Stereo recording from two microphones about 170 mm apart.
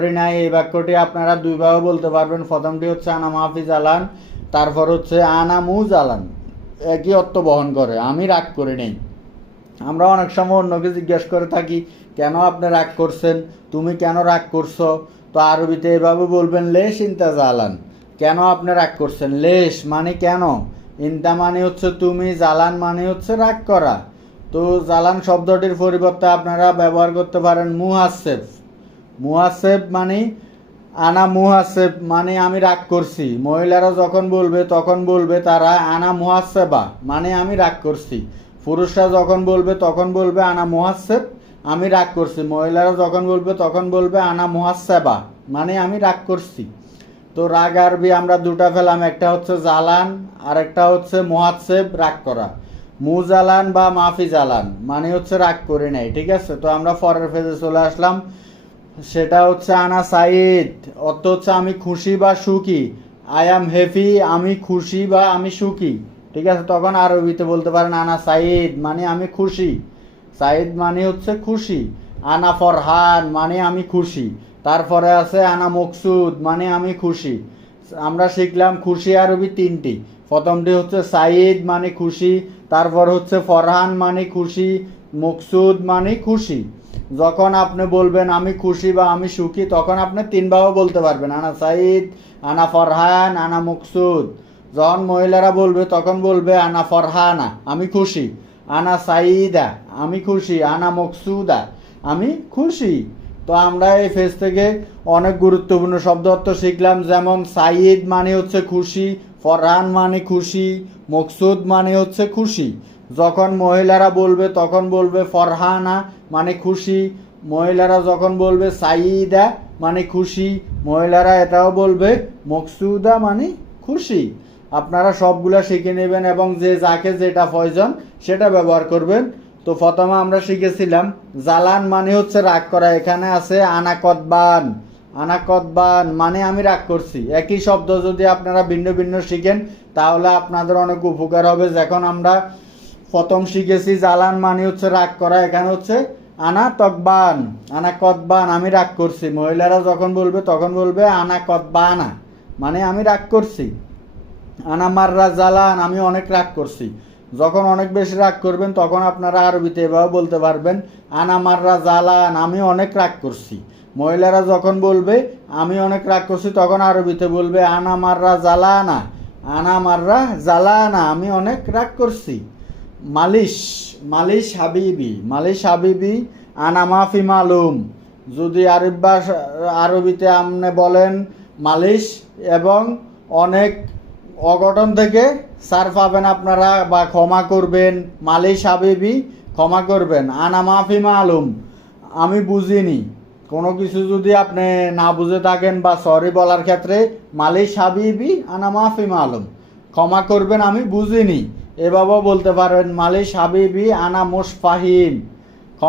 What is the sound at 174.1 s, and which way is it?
A man's voice, 45° left (ahead or behind).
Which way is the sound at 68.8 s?
20° left (ahead or behind).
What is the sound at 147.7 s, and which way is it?
Speech, 30° left (ahead or behind).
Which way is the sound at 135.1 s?
30° left (ahead or behind).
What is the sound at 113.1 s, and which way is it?
A man's voice, 25° left (ahead or behind).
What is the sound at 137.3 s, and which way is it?
Speech, 30° left (ahead or behind).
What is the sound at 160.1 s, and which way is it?
A man's voice, 30° left (ahead or behind).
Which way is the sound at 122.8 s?
20° left (ahead or behind).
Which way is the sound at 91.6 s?
25° left (ahead or behind).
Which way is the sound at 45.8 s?
30° left (ahead or behind).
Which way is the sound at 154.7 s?
25° left (ahead or behind).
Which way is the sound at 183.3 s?
30° left (ahead or behind).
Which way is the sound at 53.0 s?
20° left (ahead or behind).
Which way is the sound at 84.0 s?
30° left (ahead or behind).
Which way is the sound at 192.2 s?
20° left (ahead or behind).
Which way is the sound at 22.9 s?
30° left (ahead or behind).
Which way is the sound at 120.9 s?
20° left (ahead or behind).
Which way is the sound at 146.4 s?
25° left (ahead or behind).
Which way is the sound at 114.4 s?
30° left (ahead or behind).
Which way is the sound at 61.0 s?
30° left (ahead or behind).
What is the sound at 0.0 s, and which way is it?
A man's voice, 25° left (ahead or behind).